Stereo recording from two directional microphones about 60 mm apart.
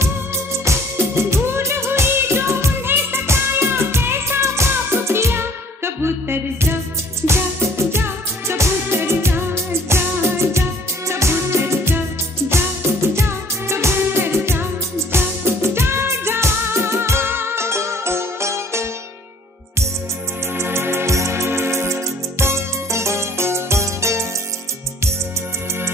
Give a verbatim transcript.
भूल हुई जो उन्हें सताया, कैसा पाप किया। कबूतर जा जा जा, कबूतर जा जा जा, कबूतर जा जा जा, कबूतर जा जा जा जा।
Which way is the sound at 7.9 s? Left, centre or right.
Right.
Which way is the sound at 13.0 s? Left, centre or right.
Right.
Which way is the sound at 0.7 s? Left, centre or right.
Right.